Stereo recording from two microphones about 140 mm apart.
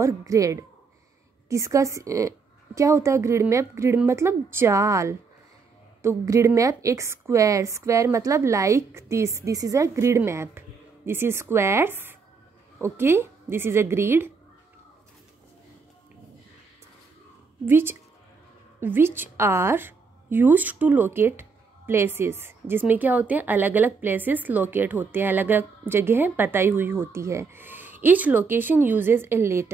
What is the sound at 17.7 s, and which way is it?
A woman's voice, 15° right (ahead or behind).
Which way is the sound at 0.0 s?
25° right (ahead or behind).